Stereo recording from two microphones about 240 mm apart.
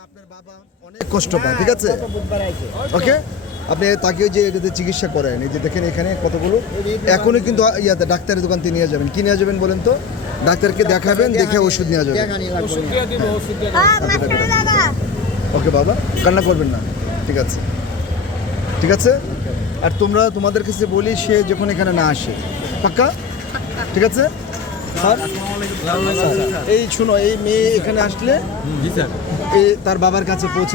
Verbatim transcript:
আপনার বাবা অনেক কষ্ট পায়, ঠিক আছে? ওকে, আপনি তাকে যে এটাতে চিকিৎসা করেন, এই যে দেখেন এখানে কতগুলো, এখনই কিন্তু ইয়াতে ডাক্তারের দোকান থেকে নিয়ে যাবেন। কি নিয়ে যাবেন বলেন তো? ডাক্তারকে দেখাবেন, দেখে ওষুধ নিয়ে যাবেন। ওকে বাবা, কান্না করবেন না, ঠিক আছে? ঠিক আছে। আর তোমরা তোমাদের কাছে বলি সে যখন এখানে না আসে, পাক্কা? ঠিক আছে। এই শুনো, এই মেয়ে এখানে আসলে এই তার বাবার কাছে পৌঁছে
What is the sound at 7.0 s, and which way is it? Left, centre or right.
A man's voice, left.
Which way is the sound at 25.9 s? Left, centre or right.
Centre.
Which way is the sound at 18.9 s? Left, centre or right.
Left.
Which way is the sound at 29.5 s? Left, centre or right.
Left.